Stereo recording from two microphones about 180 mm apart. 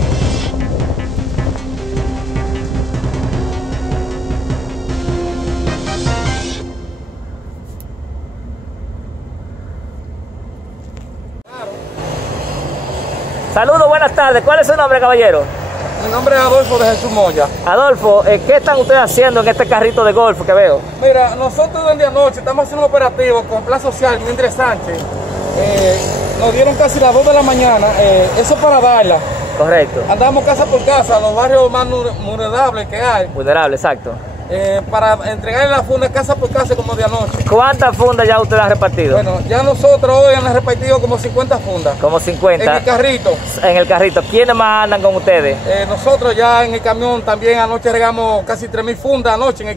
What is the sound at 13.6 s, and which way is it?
Speech, 10° right (ahead or behind).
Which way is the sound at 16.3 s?
5° left (ahead or behind).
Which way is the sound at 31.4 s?
10° left (ahead or behind).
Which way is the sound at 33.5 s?
5° right (ahead or behind).